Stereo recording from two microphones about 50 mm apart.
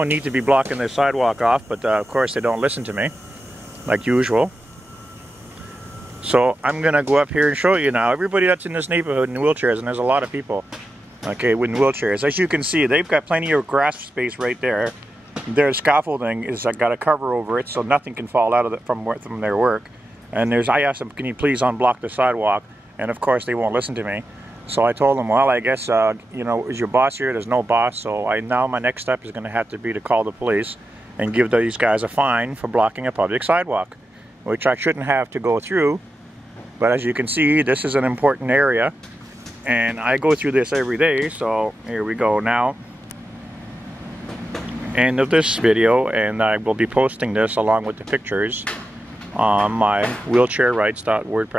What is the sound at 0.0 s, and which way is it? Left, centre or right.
Speech, right.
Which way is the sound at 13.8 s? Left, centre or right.
Right.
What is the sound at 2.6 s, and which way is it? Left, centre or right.
Speech, right.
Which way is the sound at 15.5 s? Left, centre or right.
Right.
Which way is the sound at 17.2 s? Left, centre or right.
Right.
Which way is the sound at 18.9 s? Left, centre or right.
Right.